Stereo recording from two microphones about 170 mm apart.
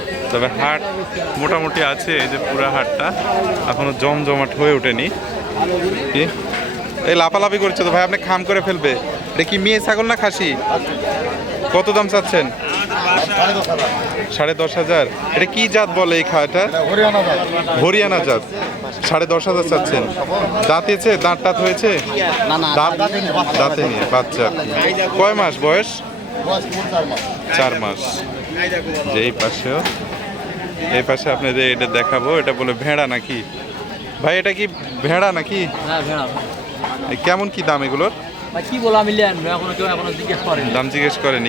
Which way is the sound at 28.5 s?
90° right.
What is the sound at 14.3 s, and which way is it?
A man's voice, 5° left (ahead or behind).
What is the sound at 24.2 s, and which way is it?
Speech, 5° left (ahead or behind).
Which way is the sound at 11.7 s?
5° left (ahead or behind).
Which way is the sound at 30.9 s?
5° left (ahead or behind).